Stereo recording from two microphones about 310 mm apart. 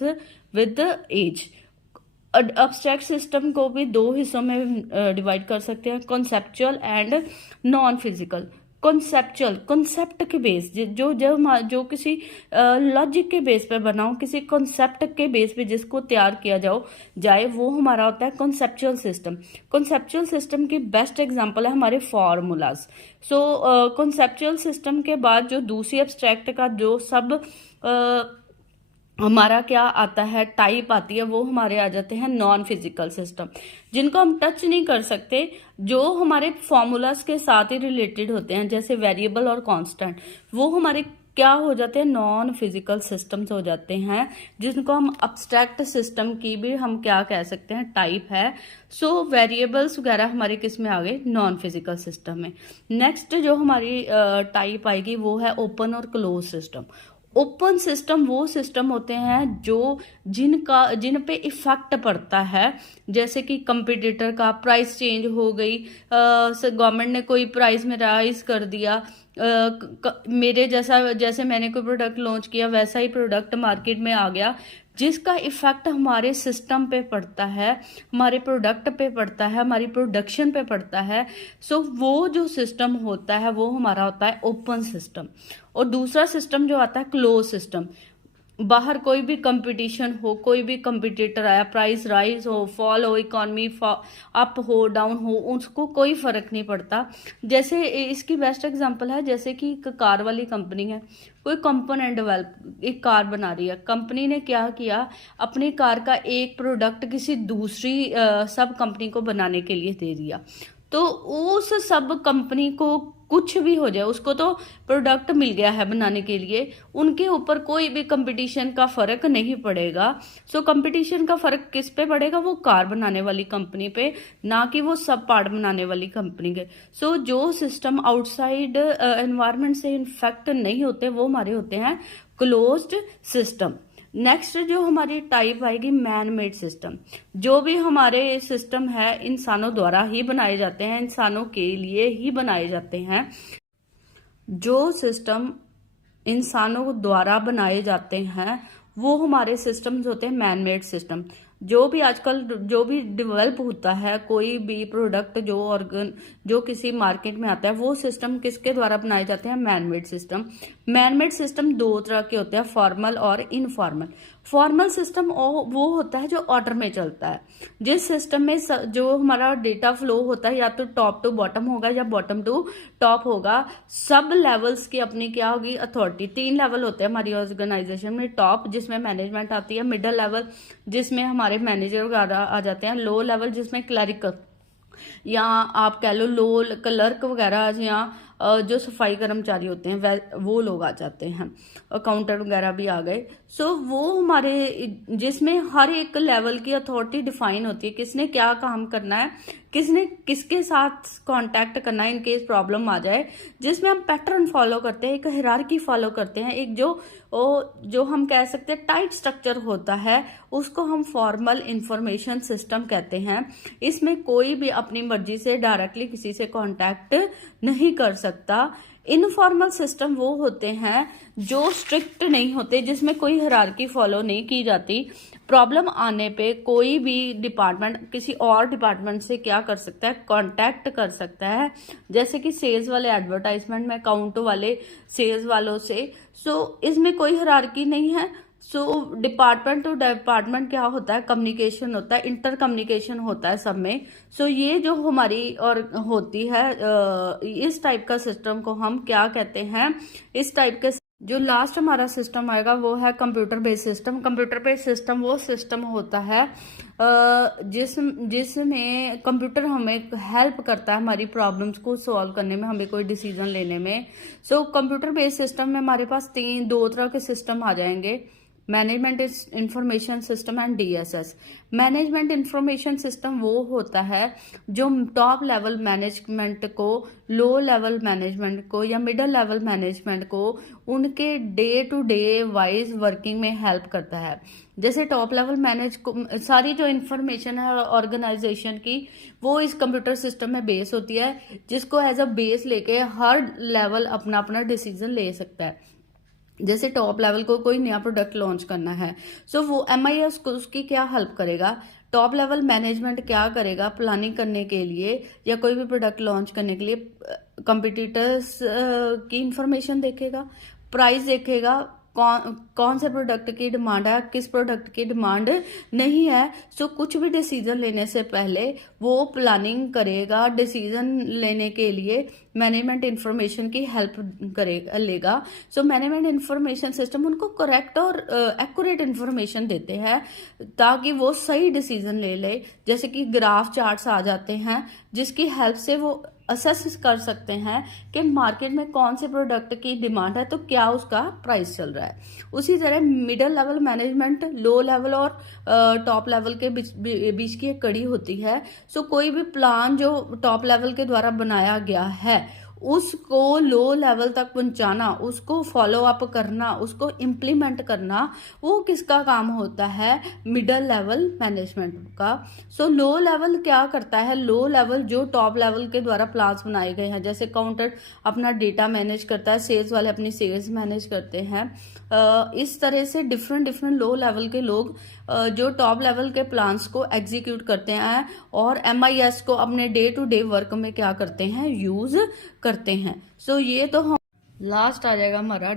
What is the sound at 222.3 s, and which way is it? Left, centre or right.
A woman's voice, centre.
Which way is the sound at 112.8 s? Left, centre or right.
Centre.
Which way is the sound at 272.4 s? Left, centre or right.
Centre.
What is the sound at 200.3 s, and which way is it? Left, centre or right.
A woman's voice, centre.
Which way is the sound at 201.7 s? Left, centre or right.
Centre.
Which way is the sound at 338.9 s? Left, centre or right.
Centre.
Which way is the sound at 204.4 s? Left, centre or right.
Centre.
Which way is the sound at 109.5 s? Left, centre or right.
Centre.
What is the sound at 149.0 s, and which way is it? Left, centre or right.
A woman's voice, centre.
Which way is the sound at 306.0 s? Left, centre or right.
Centre.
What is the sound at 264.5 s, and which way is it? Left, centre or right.
A woman's voice, centre.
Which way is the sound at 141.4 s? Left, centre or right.
Left.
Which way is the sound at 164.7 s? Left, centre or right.
Centre.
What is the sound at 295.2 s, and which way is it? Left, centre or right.
A woman's voice, centre.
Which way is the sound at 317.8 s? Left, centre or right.
Centre.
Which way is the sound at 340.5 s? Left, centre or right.
Centre.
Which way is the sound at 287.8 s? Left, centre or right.
Centre.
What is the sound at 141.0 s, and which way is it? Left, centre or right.
A woman's voice, centre.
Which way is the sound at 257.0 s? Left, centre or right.
Centre.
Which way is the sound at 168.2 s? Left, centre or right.
Centre.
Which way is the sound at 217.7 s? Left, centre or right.
Centre.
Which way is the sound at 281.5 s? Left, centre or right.
Centre.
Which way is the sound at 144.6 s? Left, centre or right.
Centre.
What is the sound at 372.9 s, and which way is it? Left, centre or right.
A woman's voice, centre.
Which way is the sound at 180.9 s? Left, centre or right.
Centre.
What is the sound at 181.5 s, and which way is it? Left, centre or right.
A woman's voice, centre.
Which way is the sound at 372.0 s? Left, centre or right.
Centre.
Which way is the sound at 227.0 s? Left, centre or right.
Centre.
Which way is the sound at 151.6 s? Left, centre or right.
Centre.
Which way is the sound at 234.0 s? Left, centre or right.
Centre.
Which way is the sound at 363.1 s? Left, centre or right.
Centre.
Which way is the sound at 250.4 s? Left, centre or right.
Centre.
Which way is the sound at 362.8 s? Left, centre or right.
Centre.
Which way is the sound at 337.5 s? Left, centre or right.
Centre.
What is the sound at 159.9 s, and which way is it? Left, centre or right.
Speech, centre.